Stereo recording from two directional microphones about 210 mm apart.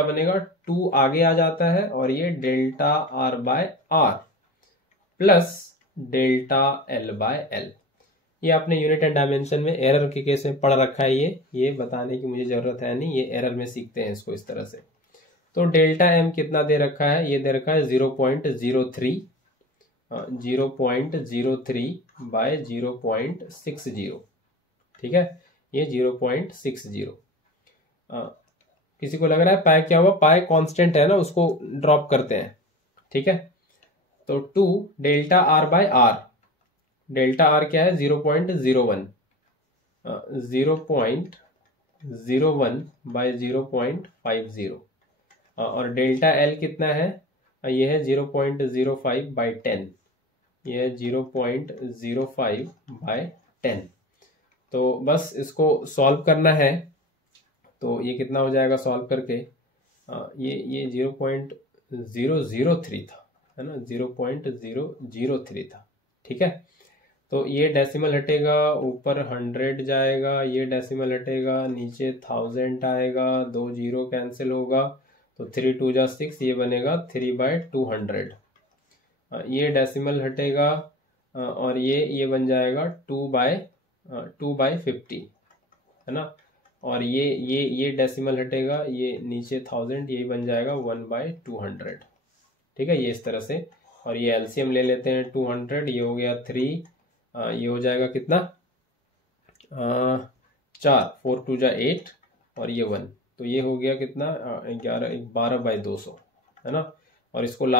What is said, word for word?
बनेगा टू आगे आ जाता है और ये delta R bye are plus delta L by L. ये आपने यूनिट एंड डायमेंशन में एरर के केस में पढ़ रखा है, ये ये बताने की मुझे जरूरत है नहीं, ये एरर में सीखते हैं इसको इस तरह से। तो डेल्टा एम कितना दे रखा है, ये दे रखा है zero point zero three zero point zero three by zero point six zero, ठीक है, ये जीरो पॉइंट सिक्स जीरो। किसी को लग रहा है पाई क्या हुआ, पाई कांस्टेंट है ना, उसको ड्रॉप करते हैं, ठीक है। तो to delta R bye are, delta R क्या है zero point zero one, zero point zero one by zero point five zero, और डेल्टा एल कितना है, ये है zero point zero five by ten, ये है zero point zero five by ten. तो बस इसको सॉल्व करना है, तो ये कितना हो जाएगा सॉल्व करके, आ, ये ये zero point zero zero three था, है ना, zero point zero zero three था, ठीक है। तो ये डेसिमल हटेगा, ऊपर हंड्रेड जाएगा, ये डेसिमल हटेगा, नीचे थाउजेंड आएगा, दो जीरो कैंसिल होगा, तो थ्री टू जा सिक्स, ये बनेगा थ्री बाय टू हंड्रेड। ये डेसिमल हटेगा और ये ये बन जाएगा to by two by fifty, है ना, और ये ये ये डेसिमल हटेगा, ये नीचे थाउजेंड, ये बन जाएगा वन बाय टू हंड्रेड, ठीक है, ये इस तरह से। और ये एलसीएम ले लेते हैं, टू हंड्रेड, ये हो गया थ्री, ये हो जाएगा कितना, आ, चार, फोर टू जा एट, और ये वन, तो ये हो गया कितना, ग्यारह, बारह बाय दो सौ, है ना। और इसको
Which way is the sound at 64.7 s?
40° left (ahead or behind).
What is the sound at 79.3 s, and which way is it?
Speech, 45° left (ahead or behind).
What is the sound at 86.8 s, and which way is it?
Speech, 45° left (ahead or behind).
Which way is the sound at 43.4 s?
45° left (ahead or behind).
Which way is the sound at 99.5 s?
35° left (ahead or behind).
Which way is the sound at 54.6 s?
40° left (ahead or behind).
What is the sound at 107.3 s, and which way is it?
Speech, 45° left (ahead or behind).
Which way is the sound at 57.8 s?
40° left (ahead or behind).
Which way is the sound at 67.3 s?
40° left (ahead or behind).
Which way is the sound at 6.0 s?
45° left (ahead or behind).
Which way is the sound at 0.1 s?
45° left (ahead or behind).